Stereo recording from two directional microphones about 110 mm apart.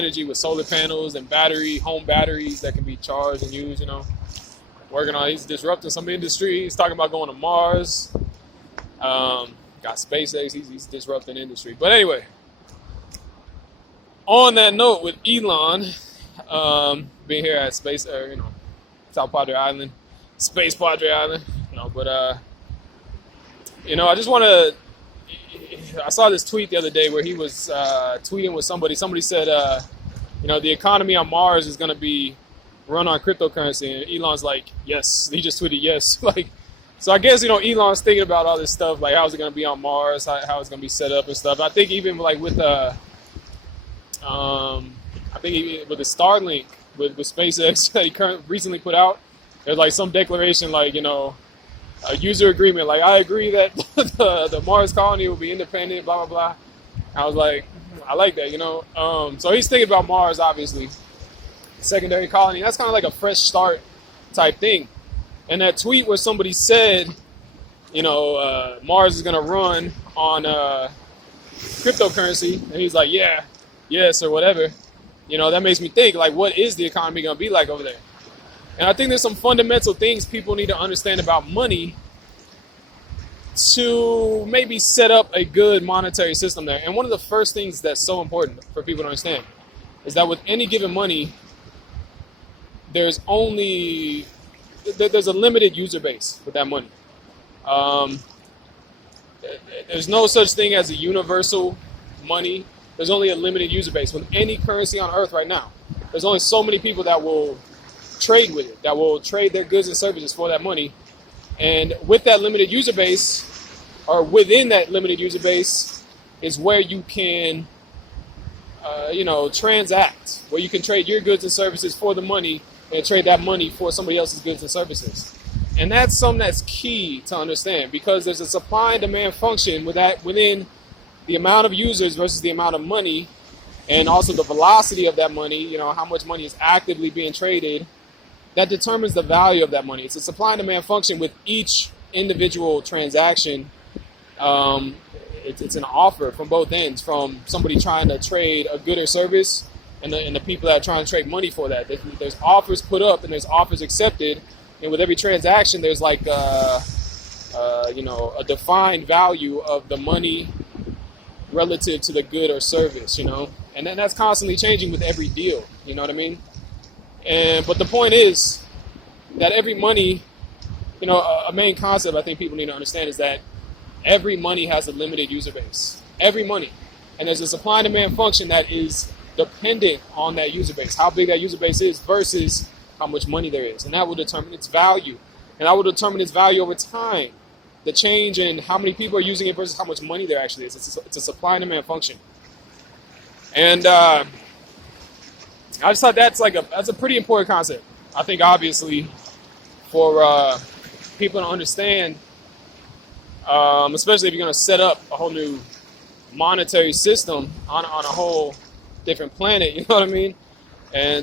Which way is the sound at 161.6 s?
45° left (ahead or behind).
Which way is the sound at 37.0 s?
60° left (ahead or behind).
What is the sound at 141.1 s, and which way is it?
Speech, 50° left (ahead or behind).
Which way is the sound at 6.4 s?
90° left.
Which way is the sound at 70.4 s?
55° left (ahead or behind).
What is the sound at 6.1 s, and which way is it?
Speech, 50° left (ahead or behind).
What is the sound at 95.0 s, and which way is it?
A man's voice, 45° left (ahead or behind).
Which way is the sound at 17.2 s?
60° left (ahead or behind).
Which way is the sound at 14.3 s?
55° left (ahead or behind).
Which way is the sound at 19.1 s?
45° left (ahead or behind).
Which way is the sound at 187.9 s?
45° left (ahead or behind).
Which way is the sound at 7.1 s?
55° left (ahead or behind).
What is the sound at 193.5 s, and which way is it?
Speech, 65° left (ahead or behind).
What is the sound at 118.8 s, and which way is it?
Speech, 55° left (ahead or behind).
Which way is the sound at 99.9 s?
50° left (ahead or behind).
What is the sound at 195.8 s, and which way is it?
Speech, 65° left (ahead or behind).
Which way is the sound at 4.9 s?
55° left (ahead or behind).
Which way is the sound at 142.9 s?
45° left (ahead or behind).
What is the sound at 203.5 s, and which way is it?
A man's voice, 65° left (ahead or behind).